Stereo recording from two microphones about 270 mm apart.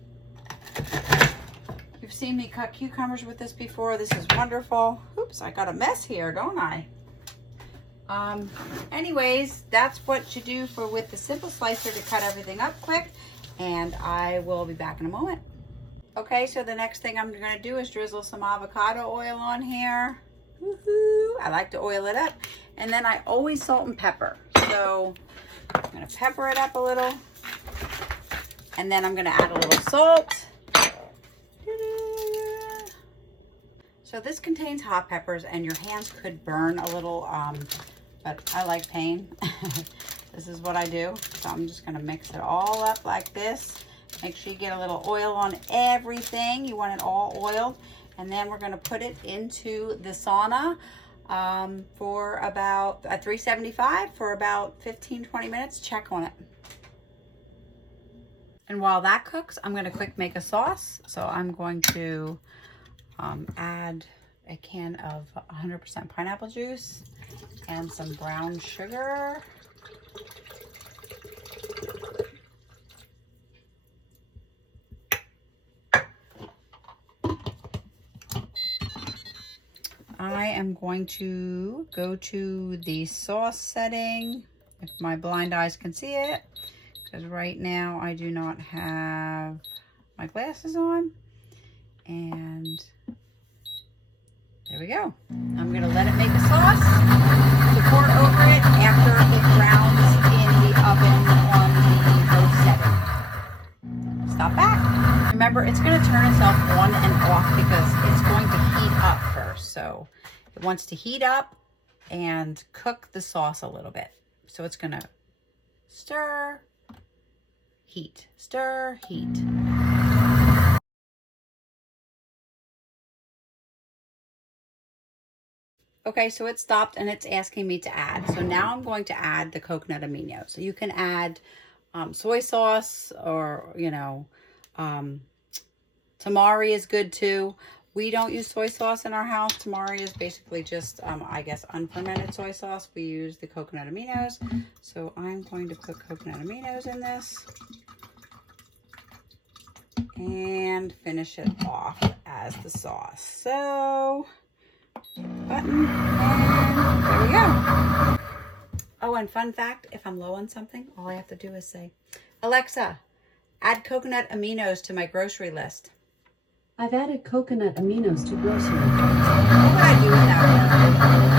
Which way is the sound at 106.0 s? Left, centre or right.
Centre.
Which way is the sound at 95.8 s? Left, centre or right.
Centre.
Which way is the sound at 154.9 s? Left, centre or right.
Centre.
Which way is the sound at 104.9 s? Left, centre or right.
Centre.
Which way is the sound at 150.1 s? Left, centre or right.
Centre.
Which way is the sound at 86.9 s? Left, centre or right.
Centre.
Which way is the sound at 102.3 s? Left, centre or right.
Centre.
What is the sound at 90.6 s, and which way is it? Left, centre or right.
Speech, centre.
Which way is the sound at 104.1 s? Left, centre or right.
Centre.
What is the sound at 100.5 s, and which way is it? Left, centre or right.
Music, centre.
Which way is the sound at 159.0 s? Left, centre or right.
Centre.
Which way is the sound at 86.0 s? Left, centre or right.
Centre.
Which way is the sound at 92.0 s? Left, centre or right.
Centre.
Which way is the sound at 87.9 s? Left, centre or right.
Centre.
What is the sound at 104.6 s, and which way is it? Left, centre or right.
Speech, centre.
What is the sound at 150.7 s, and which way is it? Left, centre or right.
Speech, centre.